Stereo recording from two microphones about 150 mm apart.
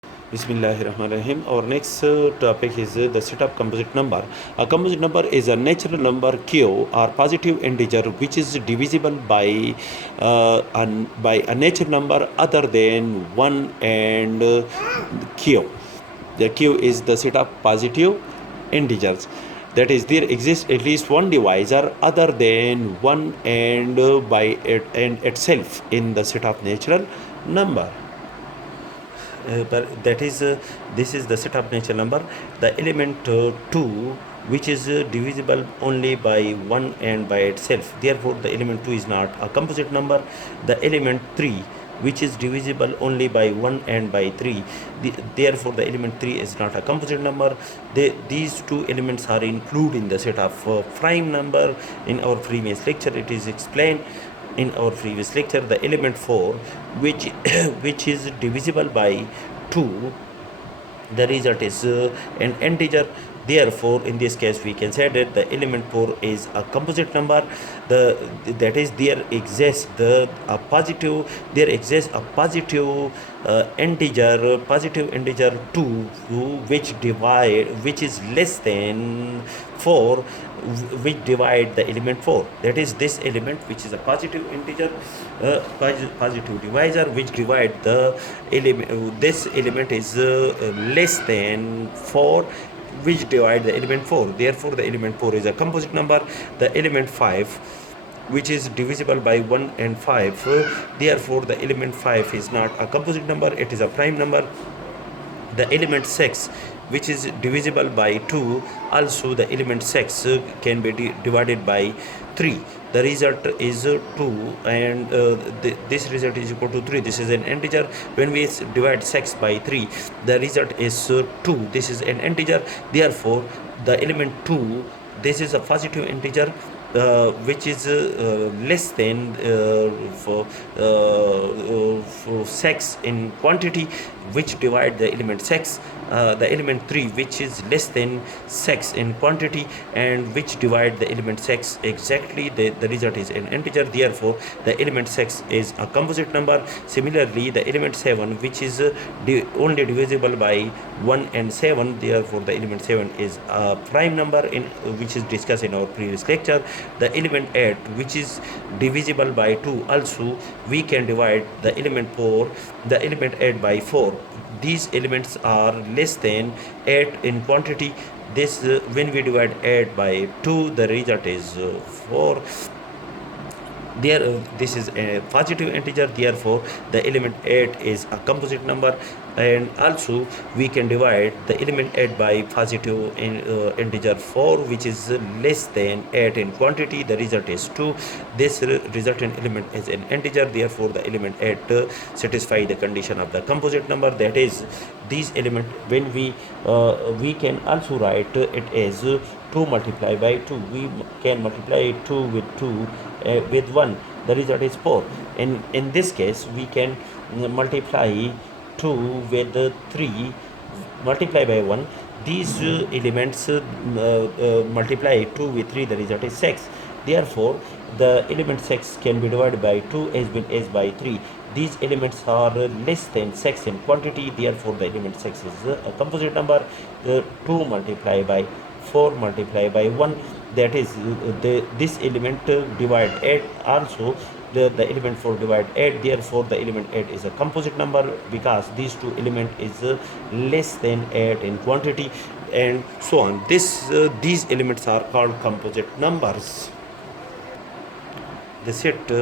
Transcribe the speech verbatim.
Bismillahirrahmanirrahim. Our next uh, topic is uh, the set of composite number. A composite number is a natural number q or positive integer which is divisible by uh, an, by a natural number other than one and uh, q. The q is the set of positive integers. That is, there exists at least one divisor other than one and uh, by it and itself in the set of natural number. Uh, but that is uh, this is the set of natural number. The element uh, two which is uh, divisible only by one and by itself, therefore the element two is not a composite number. The element three which is divisible only by one and by three, the, therefore the element three is not a composite number. They, these two elements are included in the set of uh, prime number. In our previous lecture it is explained. In our previous lecture, the element four which which is divisible by two, the result is uh, an integer. Therefore in this case we can say that the element four is a composite number. The that is, there exists the a positive there exists a positive uh, integer positive integer two which divide which is less than four, which divide the element four. That is, this element which is a positive integer uh, positive divisor which divide the element. This element is uh, less than four, which divide the element four. Therefore the element four is a composite number. The element five which is divisible by one and five, therefore the element five is not a composite number, it is a prime number. The element six which is divisible by two, also the element six can be di divided by three. The result is uh, two, and uh, th this result is equal to three. This is an integer. When we divide six by three, the result is uh, two. This is an integer. Therefore the element two, this is a positive integer uh, which is uh, uh, less than uh, for, uh, uh, for six in quantity, which divide the element six. Uh, the element three which is less than six in quantity and which divide the element six exactly. The, the result is an integer. Therefore the element six is a composite number. Similarly the element seven which is uh, di only divisible by one and seven, therefore the element seven is a prime number, in uh, which is discussed in our previous lecture. The element eight which is divisible by two, also we can divide the element four the element eight by four. These elements are less than eight in quantity. This uh, when we divide eight by two, the result is uh, four. There uh, this is a positive integer, therefore the element eight is a composite number. And also we can divide the element eight by positive in, uh, integer four which is uh, less than eight in quantity. The result is two. This re resultant element is an integer, therefore the element eight uh, satisfy the condition of the composite number. That is, these element when we uh, we can also write uh, it as uh, two multiplied by two. We can multiply two with two uh, with one. The result is four. In in this case we can multiply two with uh, three, multiply by one. These uh, elements uh, uh, multiply two with three, the result is six. Therefore the element six can be divided by two as well as by three. These elements are uh, less than six in quantity, therefore the element six is uh, a composite number. The two multiply by four multiply by one, that is uh, the this element uh, divide eight, also The, the element four divide eight, therefore the element eight is a composite number because these two element is uh, less than eight in quantity, and so on. This uh, these elements are called composite numbers. The set uh,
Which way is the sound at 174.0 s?
80° right.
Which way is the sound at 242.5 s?
65° right (ahead or behind).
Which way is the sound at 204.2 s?
40° right (ahead or behind).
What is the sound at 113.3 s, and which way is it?
Speech, 85° right.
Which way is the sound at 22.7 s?
50° right (ahead or behind).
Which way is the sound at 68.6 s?
60° right (ahead or behind).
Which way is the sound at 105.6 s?
90° right.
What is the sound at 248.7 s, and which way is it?
Speech, 75° right (ahead or behind).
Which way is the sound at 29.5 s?
65° right (ahead or behind).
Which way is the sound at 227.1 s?
40° right (ahead or behind).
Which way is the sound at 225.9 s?
40° right (ahead or behind).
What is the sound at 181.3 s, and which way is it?
Speech, 85° right.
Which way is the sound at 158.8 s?
80° right.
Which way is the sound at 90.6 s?
85° right.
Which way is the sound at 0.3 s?
50° right (ahead or behind).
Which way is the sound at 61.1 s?
65° right (ahead or behind).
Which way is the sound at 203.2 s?
40° right (ahead or behind).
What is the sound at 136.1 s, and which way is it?
Speech, 85° right.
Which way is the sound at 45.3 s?
60° right (ahead or behind).